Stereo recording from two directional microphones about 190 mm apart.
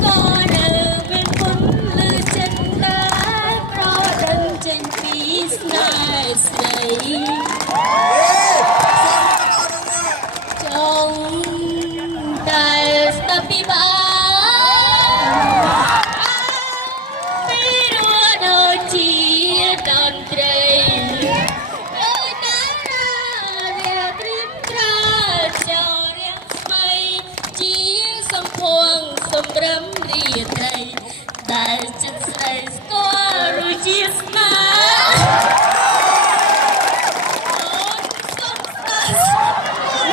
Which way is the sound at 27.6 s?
20° left (ahead or behind).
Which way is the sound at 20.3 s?
45° right (ahead or behind).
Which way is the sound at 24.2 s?
35° right (ahead or behind).